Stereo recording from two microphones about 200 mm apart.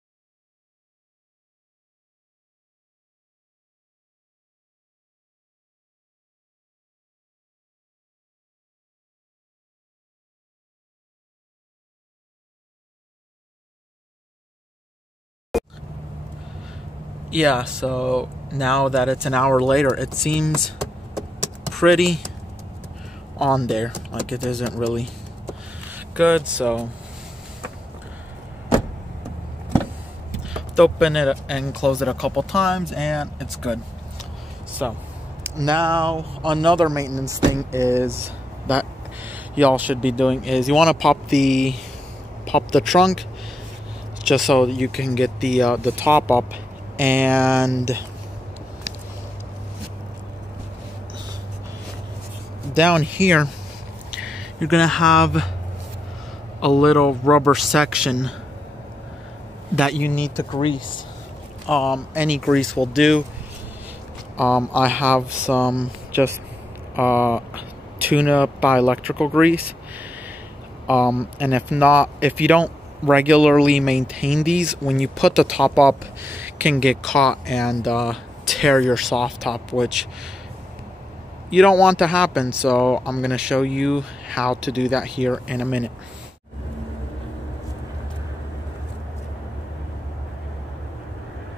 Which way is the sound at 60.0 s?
10° left (ahead or behind).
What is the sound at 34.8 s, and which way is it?
Speech, 5° right (ahead or behind).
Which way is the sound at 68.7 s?
5° right (ahead or behind).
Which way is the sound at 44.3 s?
Centre (ahead or behind).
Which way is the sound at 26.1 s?
5° right (ahead or behind).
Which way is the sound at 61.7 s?
Centre (ahead or behind).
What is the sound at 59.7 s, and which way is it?
A man's voice, centre (ahead or behind).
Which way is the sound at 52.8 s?
5° right (ahead or behind).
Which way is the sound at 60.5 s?
25° left (ahead or behind).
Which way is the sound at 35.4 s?
20° right (ahead or behind).